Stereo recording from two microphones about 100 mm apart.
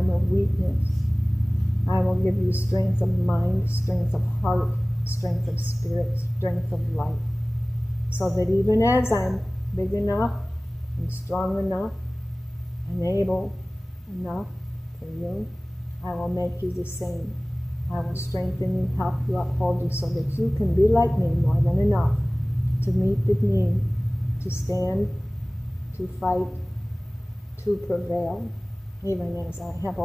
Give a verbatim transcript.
of weakness. I will give you strength of mind, strength of heart, strength of spirit, strength of life. So that even as I'm big enough and strong enough and able enough for you, I will make you the same. I will strengthen you, help you, uphold you, so that you can be like me more than enough to meet the need, to stand, to fight, to prevail, even as I have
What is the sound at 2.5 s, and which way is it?
Speech, 30° left (ahead or behind).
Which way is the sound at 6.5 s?
Centre (ahead or behind).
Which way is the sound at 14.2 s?
Centre (ahead or behind).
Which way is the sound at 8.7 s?
30° left (ahead or behind).